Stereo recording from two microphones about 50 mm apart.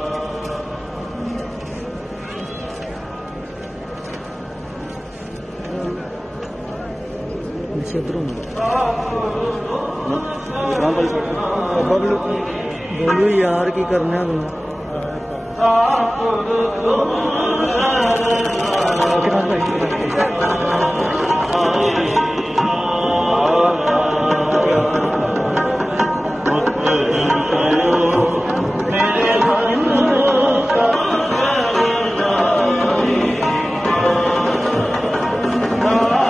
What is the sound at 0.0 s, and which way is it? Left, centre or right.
Chant, centre.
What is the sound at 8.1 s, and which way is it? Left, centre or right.
A man's voice, centre.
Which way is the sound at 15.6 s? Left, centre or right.
Centre.